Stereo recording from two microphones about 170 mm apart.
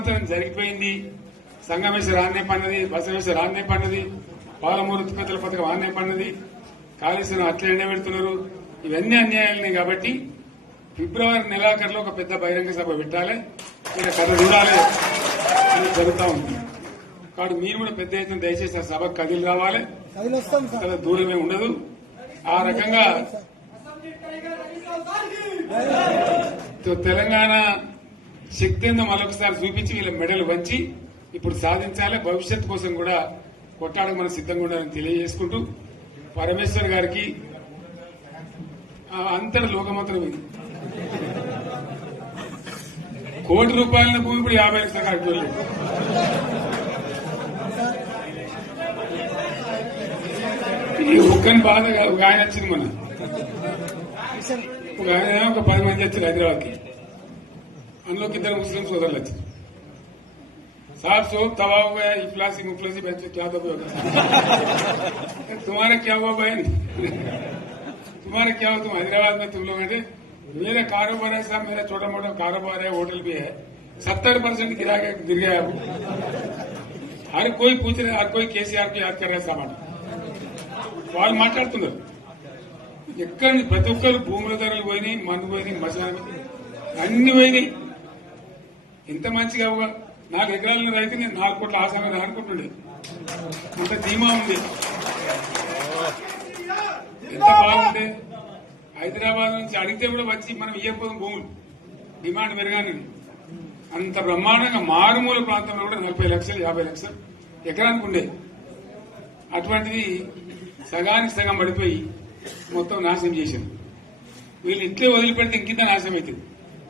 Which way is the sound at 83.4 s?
50° right (ahead or behind).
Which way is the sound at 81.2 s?
55° right (ahead or behind).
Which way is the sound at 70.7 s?
50° right (ahead or behind).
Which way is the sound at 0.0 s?
50° right (ahead or behind).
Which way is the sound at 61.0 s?
50° right (ahead or behind).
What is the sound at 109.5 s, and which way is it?
A man's voice, 55° right (ahead or behind).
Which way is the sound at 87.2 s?
55° right (ahead or behind).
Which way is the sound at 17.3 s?
50° right (ahead or behind).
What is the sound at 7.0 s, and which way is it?
A man's voice, 50° right (ahead or behind).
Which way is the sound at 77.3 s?
55° right (ahead or behind).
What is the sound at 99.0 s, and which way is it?
A man's voice, 55° right (ahead or behind).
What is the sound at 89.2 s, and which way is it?
A man's voice, 55° right (ahead or behind).